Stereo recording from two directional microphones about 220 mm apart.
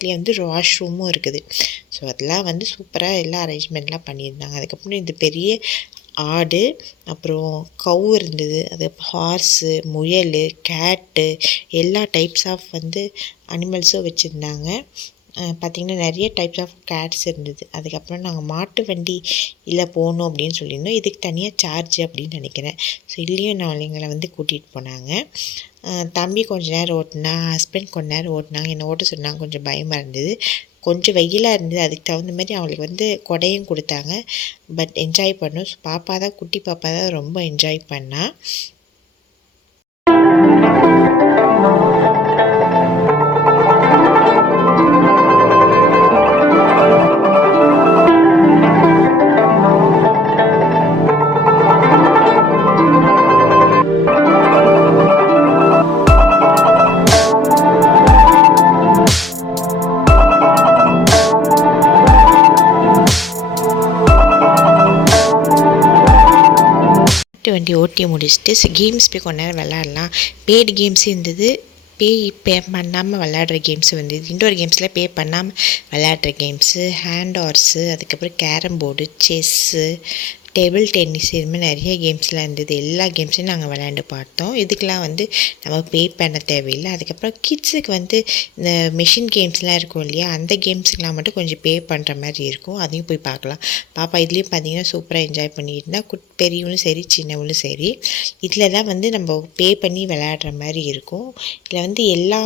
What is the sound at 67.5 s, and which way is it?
A woman's voice, 40° left (ahead or behind).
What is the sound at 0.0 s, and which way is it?
Speech, 35° left (ahead or behind).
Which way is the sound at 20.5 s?
30° left (ahead or behind).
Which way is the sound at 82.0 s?
35° left (ahead or behind).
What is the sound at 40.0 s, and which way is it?
Zither, centre (ahead or behind).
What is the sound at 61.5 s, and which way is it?
Music, centre (ahead or behind).